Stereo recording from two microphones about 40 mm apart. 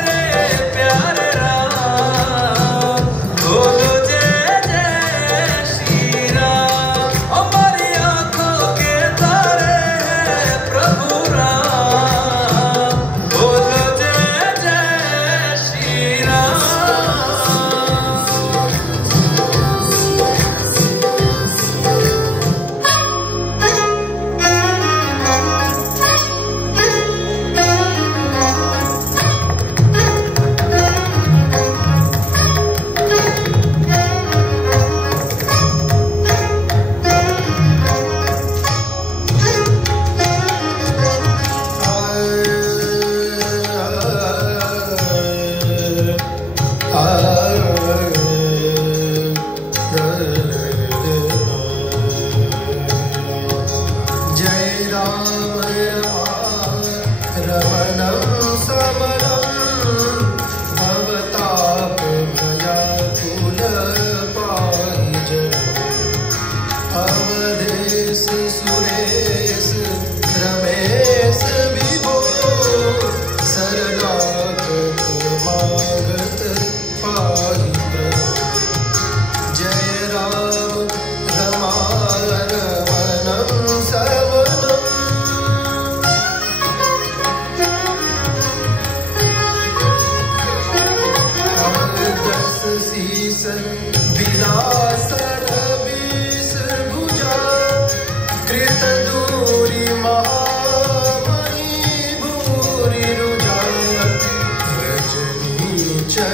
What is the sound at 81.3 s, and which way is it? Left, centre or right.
Music, left.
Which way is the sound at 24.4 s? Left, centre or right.
Left.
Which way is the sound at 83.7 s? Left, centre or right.
Left.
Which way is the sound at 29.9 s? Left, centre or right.
Left.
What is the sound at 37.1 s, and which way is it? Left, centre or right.
Music, left.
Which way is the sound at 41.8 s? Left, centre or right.
Centre.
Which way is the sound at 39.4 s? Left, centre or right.
Left.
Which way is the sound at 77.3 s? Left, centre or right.
Left.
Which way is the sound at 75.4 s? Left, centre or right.
Left.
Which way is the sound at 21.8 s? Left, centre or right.
Left.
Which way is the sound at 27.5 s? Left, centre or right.
Left.